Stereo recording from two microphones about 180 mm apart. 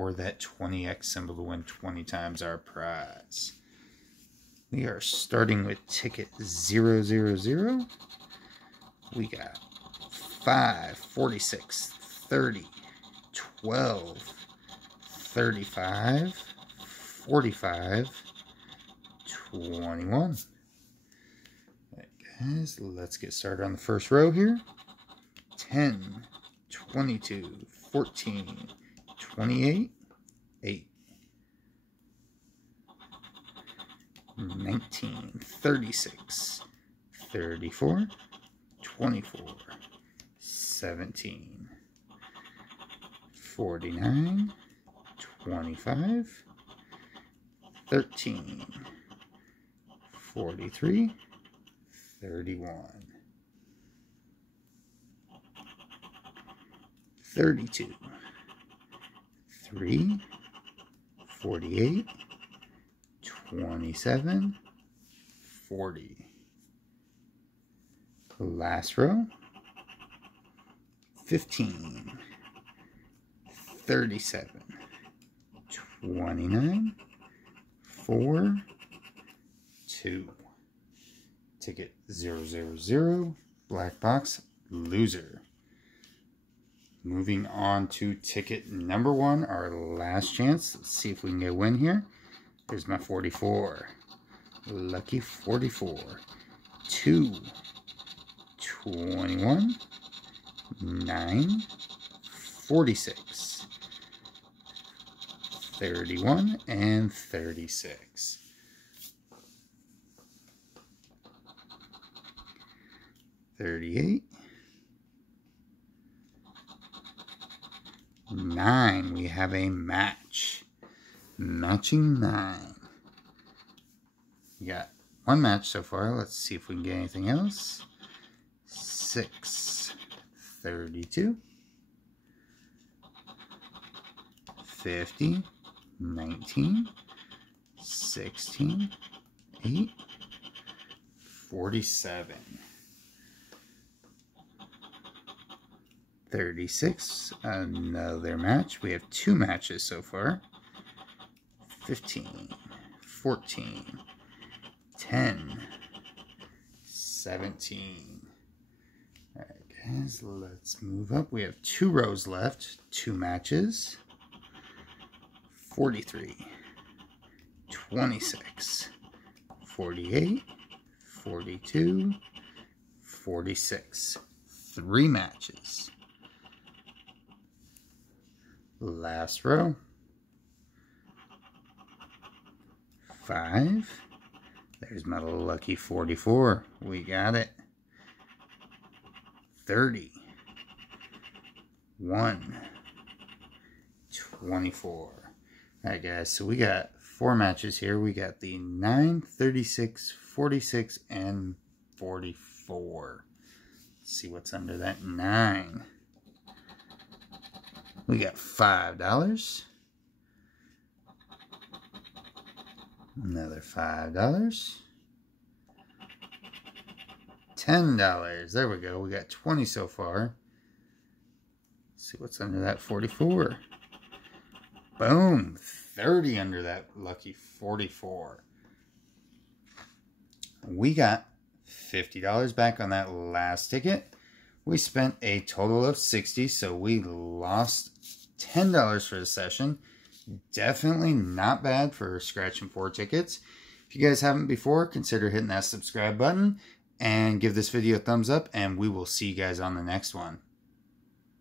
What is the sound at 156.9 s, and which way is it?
Speech, 15° left (ahead or behind).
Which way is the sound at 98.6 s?
Centre (ahead or behind).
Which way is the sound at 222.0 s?
10° left (ahead or behind).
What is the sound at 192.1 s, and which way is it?
Speech, 15° left (ahead or behind).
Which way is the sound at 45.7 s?
5° left (ahead or behind).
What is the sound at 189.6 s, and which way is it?
Speech, 15° left (ahead or behind).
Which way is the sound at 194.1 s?
20° left (ahead or behind).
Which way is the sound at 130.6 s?
10° left (ahead or behind).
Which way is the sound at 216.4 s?
40° left (ahead or behind).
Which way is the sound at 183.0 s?
10° left (ahead or behind).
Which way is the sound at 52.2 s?
15° left (ahead or behind).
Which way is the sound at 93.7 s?
10° left (ahead or behind).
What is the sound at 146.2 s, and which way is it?
Speech, centre (ahead or behind).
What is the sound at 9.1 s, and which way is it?
Speech, centre (ahead or behind).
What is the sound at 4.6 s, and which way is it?
Speech, centre (ahead or behind).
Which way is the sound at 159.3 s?
10° left (ahead or behind).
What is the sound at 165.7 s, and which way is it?
Speech, centre (ahead or behind).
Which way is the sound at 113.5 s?
Centre (ahead or behind).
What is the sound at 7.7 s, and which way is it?
Speech, 15° left (ahead or behind).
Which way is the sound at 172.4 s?
5° left (ahead or behind).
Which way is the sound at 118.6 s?
Centre (ahead or behind).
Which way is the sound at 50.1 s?
10° left (ahead or behind).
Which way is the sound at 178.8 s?
10° left (ahead or behind).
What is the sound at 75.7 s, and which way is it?
Scratch, 5° left (ahead or behind).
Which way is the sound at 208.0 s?
25° left (ahead or behind).